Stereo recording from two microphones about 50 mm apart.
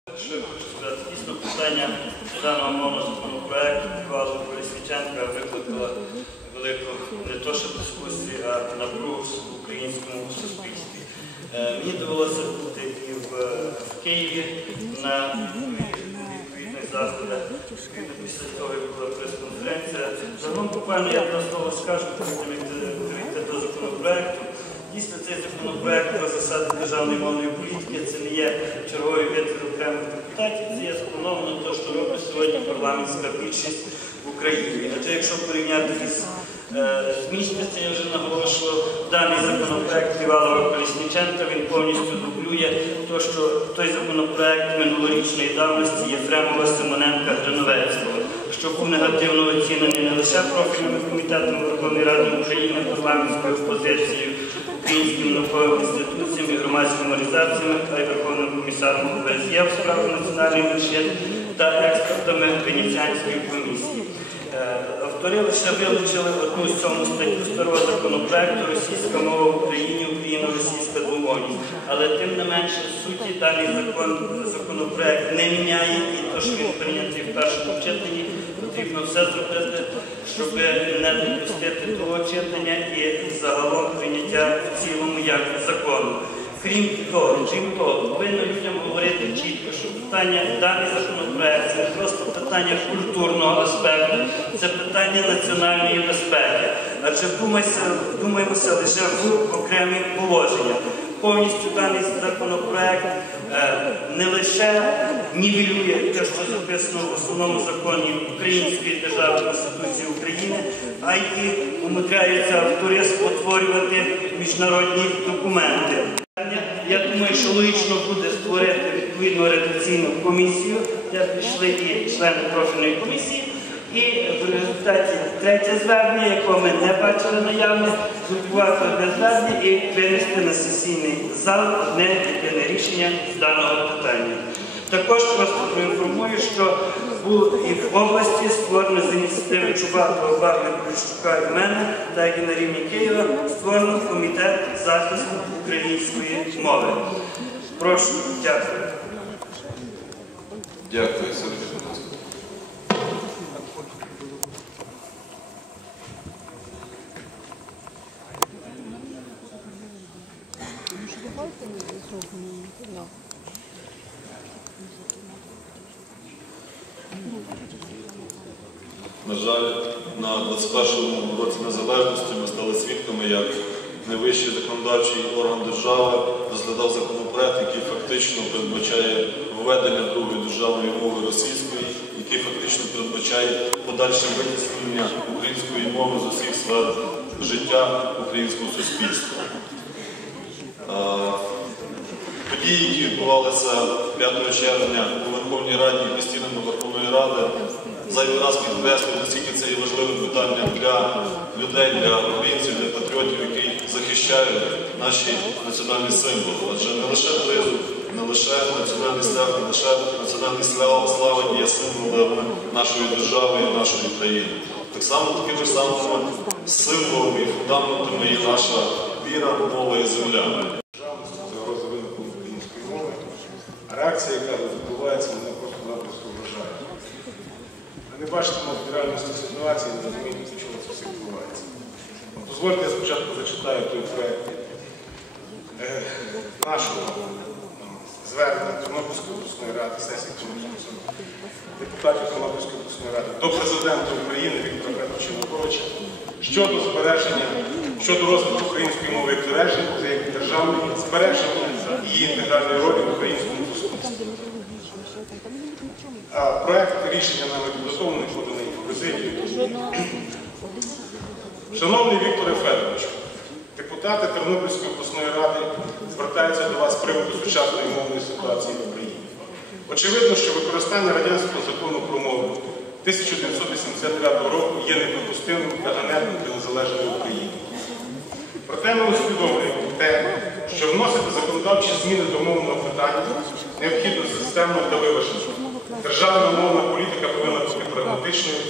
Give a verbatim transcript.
Дійсно, питання даного мовного законопроекту тривало в Лисичанка, викликало велику не то що дискусію, а напругу в українському суспільстві. Мені довелося бути і в Києві на відповідних заходах, після того, як була прес-конференція. Загалом, буквально я два слова скажу, потім як перейти до законопроекту. Дійсно, цей законопроект про засади державної мовної політики – це не є черговий витвір окремих депутатів, це є сплановано те, що робить сьогодні парламентська більшість в Україні. Адже якщо порівняти із змістом, я вже наголошував, даний законопроект Ківалова-Колесніченка, він повністю дублює те, що той законопроект минулорічної давності Єфремова-Симоненка-Грановецького, що був негативно оцінений не лише профільним комітетом Верховної Ради України, парламентською опозицією, українськими науковими інституціями і громадськими організаціями, а й Верховним комісаром о бе ес є в справах національних меншин та експертами Венеціанської комісії. Автори лише вилучили одну з цьому статтю старого законопроекту «Російська мова в Україні, Україно-російська двомовність». Але тим не менше, в суті, даний закон, законопроект не міняє і то, що він прийнятий в першому читанні, потрібно все зробити, щоб не допустити того читання і загалом прийняття в цілому як закону. Крім того, крім того, повинно людям говорити чітко, що питання, даний законопроект – це не просто питання культурного аспекту, це питання національної безпеки. Адже думаємося лише в окремі положення. Повністю даний законопроект е, не лише нівелює те, що записано в основному законі Української державної Конституції України, а й умудряються автори спотворювати міжнародні документи. Я думаю, що логічно буде створити відповідну редакційну комісію, де прийшли і члени профільної комісії, і в результаті третє звернення, якого ми не бачили наявне, зготувати одне звернення і винести на сесійний зал одне єдине рішення з даного питання. Також просто проінформую, що був і в області створено з ініціативи Чубатова, Барни, Поліщука і мене, так і на рівні Києва, створено комітет захисту української мови. Прошу, дякую. Дякую, Сергій. На жаль, на двадцять першому році незалежності ми стали свідками, як найвищий законодавчий орган держави розглядав законопроект, який фактично передбачає введення другої державної мови російської, який фактично передбачає подальше витіснення української мови з усіх сфер життя українського суспільства. Події, які відбувалися п'ятого червня у Верховній Раді і під стінами Верховної Ради, зайвий раз підкреслюють, наскільки це є важливе питання для людей, для українців, для патріотів, які захищають наші національні символи. Адже не лише тризуб, не лише національний стяг, не лише національний слава є символами нашої держави і нашої країни. Так само такими самими символами і фундаментами є наша віра, мова і земля. Загроза виникнення української мови, а реакція, яка відбувається, вона просто-напросто вражає. Ми не бачимо реальності ситуації, не розуміємо, для чого це все відбувається. Дозвольте, я спочатку зачитаю той проєкт нашого звернення Тернопільської обласної ради, сесії Тернопільської депутатів Тернопільської обласної ради до Президента України Віктора Федоровича Януковича щодо збереження, щодо розвитку української мови як державної, збереження її інтегральної ролі в українському суспільстві. Проект рішення нами підготовлений, поданий в президію. Шановний Вікторе Федоровичу, депутати Тернопільської обласної ради звертаються до вас з приводу сучасної мовної ситуації в Україні. Очевидно, що використання радянського закону про мову тисяча дев'ятсот вісімдесят дев'ятого року є неприпустимим та ганебним для незалежної України. Проте ми усвідомлюємо те, що вносити законодавчі зміни до мовного питання необхідно системно та виважено. Державна мовна політика повинна бути прагматичною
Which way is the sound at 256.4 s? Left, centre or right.
Left.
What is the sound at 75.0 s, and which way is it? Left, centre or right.
A man's voice, left.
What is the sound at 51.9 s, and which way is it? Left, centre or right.
A man's voice, left.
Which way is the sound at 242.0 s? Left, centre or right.
Left.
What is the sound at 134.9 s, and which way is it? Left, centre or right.
A man's voice, left.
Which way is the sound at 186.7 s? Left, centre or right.
Left.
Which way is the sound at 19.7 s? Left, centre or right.
Left.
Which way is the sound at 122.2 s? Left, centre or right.
Left.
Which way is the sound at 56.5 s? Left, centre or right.
Left.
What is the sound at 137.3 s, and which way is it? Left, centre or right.
A man's voice, left.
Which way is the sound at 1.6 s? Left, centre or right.
Left.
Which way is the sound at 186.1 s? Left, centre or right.
Left.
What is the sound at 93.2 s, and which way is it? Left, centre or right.
Speech, left.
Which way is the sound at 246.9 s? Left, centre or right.
Left.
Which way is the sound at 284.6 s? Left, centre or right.
Left.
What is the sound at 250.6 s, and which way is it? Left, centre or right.
A man's voice, centre.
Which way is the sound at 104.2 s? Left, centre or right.
Left.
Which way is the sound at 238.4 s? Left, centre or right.
Left.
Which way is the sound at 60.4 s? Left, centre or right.
Left.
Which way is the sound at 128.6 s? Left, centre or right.
Left.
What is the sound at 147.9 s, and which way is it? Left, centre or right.
A man's voice, left.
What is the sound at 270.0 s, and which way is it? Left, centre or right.
Speech, left.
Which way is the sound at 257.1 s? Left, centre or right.
Left.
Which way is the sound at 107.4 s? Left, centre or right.
Left.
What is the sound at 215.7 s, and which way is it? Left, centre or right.
Speech, left.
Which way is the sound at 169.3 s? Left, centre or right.
Left.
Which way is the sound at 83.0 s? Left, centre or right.
Left.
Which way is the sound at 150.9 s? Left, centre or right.
Left.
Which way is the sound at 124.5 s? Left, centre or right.
Left.